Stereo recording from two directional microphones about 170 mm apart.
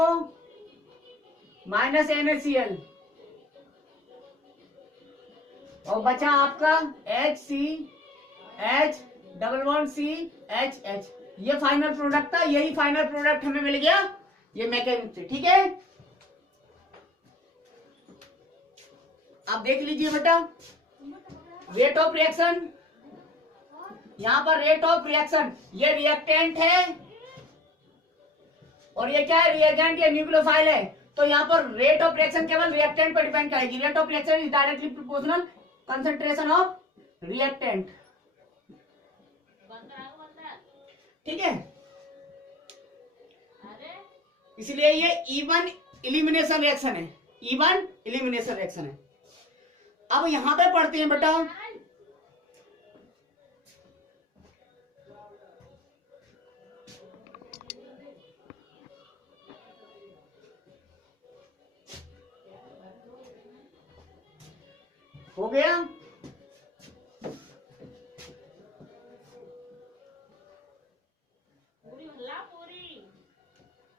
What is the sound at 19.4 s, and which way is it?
Speech, 60° right (ahead or behind).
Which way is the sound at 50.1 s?
45° right (ahead or behind).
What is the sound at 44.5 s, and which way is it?
A woman's voice, 45° right (ahead or behind).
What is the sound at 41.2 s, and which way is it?
A child's voice, 40° right (ahead or behind).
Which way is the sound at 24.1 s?
30° right (ahead or behind).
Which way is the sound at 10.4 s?
10° right (ahead or behind).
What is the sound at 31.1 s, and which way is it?
A woman's voice, 30° right (ahead or behind).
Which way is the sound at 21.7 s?
30° right (ahead or behind).